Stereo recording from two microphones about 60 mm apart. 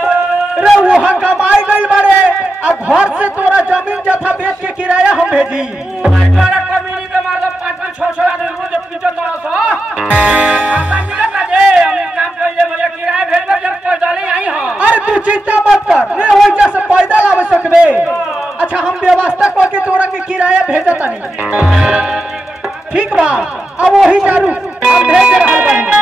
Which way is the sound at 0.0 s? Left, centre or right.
Centre.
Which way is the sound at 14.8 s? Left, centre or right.
Right.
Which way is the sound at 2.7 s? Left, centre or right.
Centre.